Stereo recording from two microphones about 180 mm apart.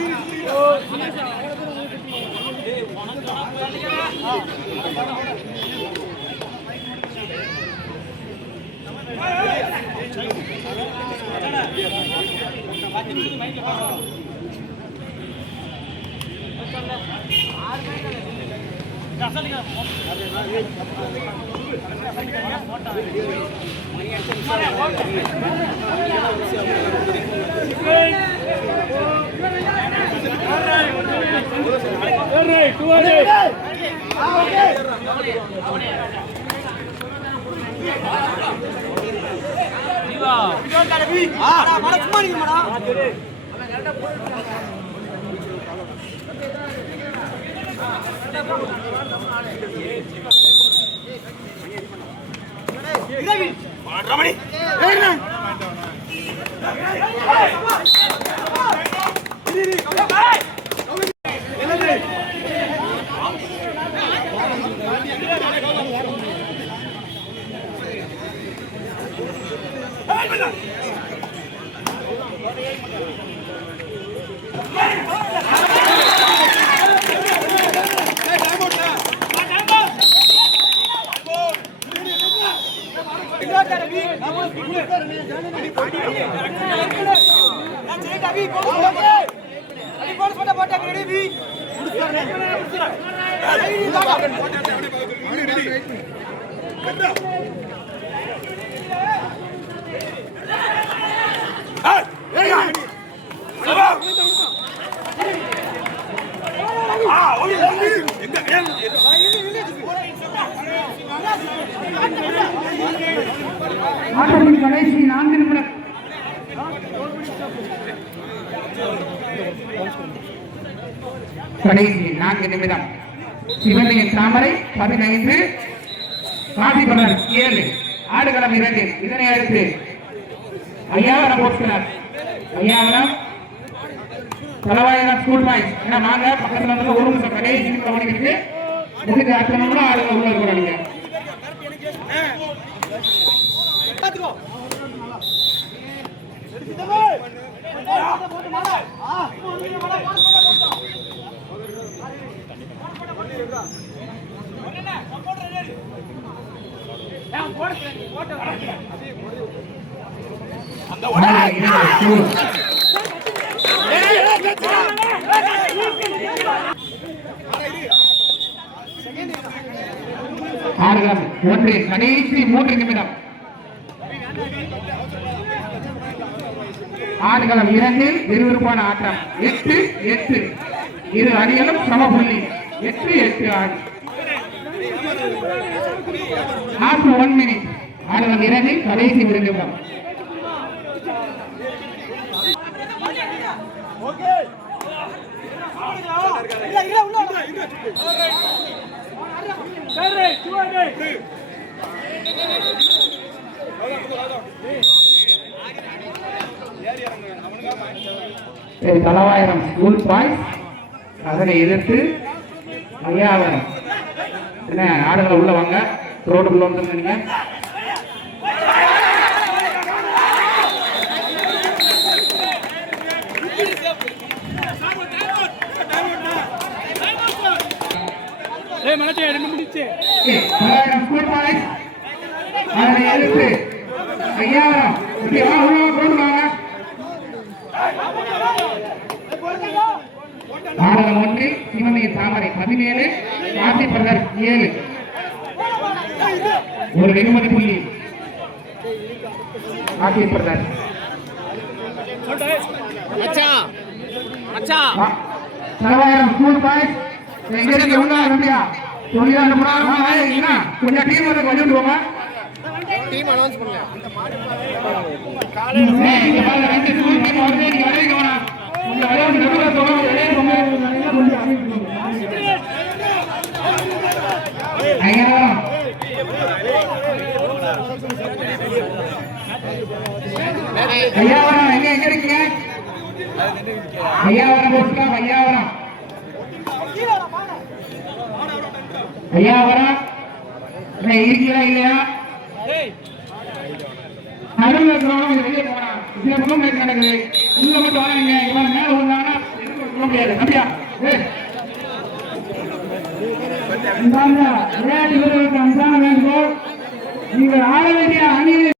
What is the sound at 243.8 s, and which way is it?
A man's voice, 55° left (ahead or behind).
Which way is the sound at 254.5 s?
10° right (ahead or behind).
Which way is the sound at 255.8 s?
25° left (ahead or behind).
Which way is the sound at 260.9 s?
25° left (ahead or behind).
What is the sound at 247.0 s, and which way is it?
A man's voice, 45° left (ahead or behind).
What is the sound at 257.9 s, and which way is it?
A man's voice, centre (ahead or behind).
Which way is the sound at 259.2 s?
25° left (ahead or behind).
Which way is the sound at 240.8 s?
55° left (ahead or behind).